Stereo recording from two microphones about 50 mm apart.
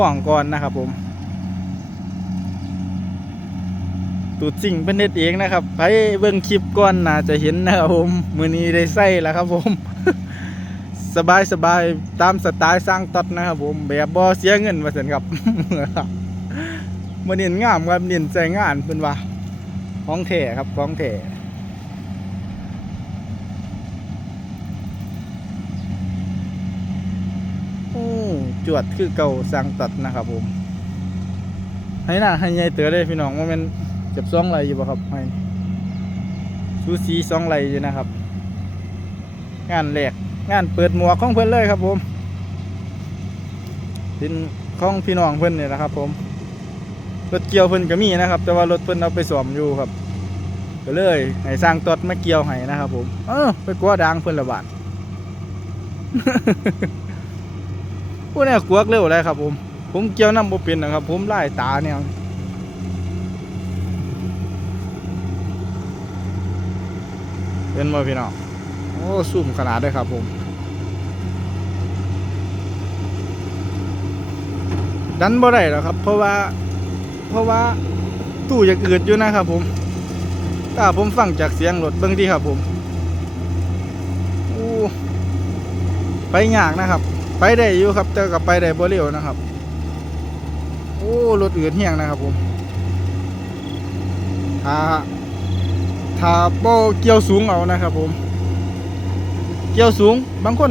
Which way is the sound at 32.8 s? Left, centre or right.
Left.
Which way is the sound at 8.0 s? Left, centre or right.
Left.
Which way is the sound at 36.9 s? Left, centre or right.
Left.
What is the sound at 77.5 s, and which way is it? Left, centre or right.
Speech, right.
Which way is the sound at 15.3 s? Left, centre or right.
Left.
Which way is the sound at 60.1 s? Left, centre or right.
Left.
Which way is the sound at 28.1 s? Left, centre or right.
Left.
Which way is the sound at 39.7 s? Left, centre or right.
Left.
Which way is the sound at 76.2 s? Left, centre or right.
Centre.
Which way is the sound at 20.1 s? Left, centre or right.
Left.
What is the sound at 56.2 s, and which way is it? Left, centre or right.
Speech, left.